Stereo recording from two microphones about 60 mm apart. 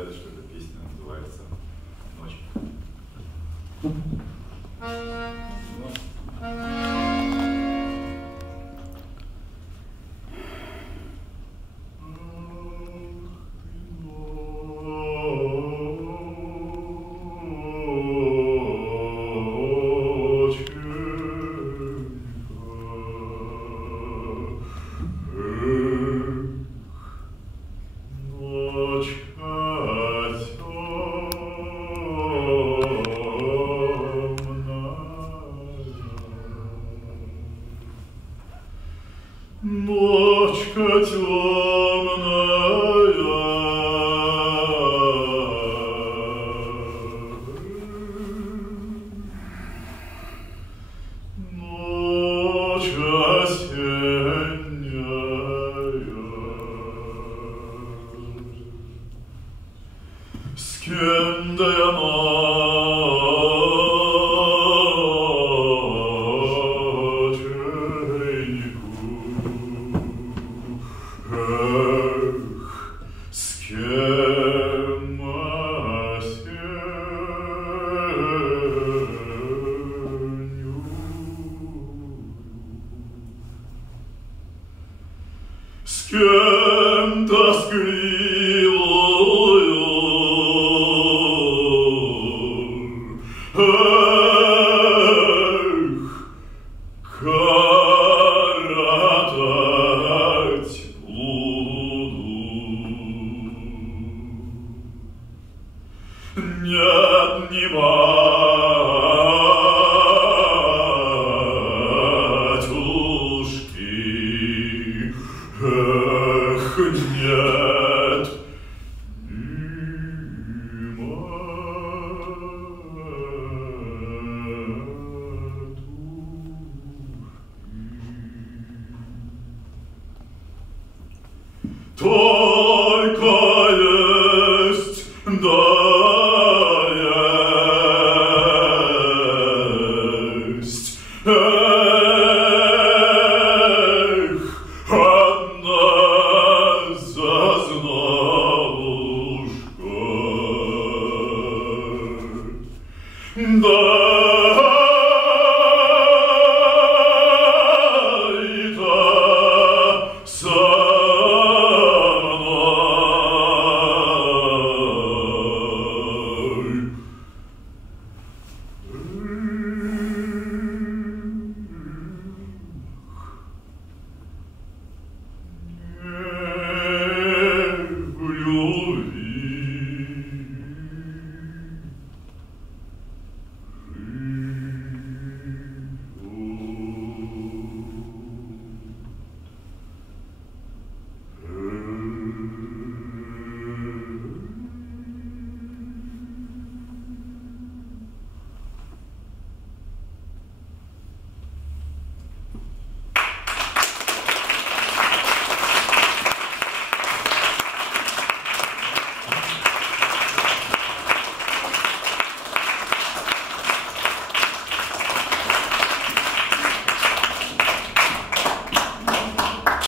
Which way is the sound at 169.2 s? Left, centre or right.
Centre.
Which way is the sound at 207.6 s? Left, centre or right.
Left.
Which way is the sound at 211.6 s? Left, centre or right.
Left.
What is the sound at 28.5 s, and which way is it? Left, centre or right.
Mantra, centre.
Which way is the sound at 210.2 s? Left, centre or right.
Left.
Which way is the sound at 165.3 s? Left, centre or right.
Centre.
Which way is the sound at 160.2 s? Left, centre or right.
Centre.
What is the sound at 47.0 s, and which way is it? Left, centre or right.
Music, centre.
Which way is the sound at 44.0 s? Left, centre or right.
Centre.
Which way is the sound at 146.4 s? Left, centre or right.
Centre.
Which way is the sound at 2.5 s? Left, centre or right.
Centre.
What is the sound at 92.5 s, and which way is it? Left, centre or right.
Music, centre.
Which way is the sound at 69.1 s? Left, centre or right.
Centre.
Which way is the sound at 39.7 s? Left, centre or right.
Centre.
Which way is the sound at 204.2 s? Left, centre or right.
Left.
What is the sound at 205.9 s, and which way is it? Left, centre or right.
Applause, left.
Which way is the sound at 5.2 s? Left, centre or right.
Centre.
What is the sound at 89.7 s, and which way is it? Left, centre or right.
Music, centre.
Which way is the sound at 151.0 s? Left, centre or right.
Left.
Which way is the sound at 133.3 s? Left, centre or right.
Centre.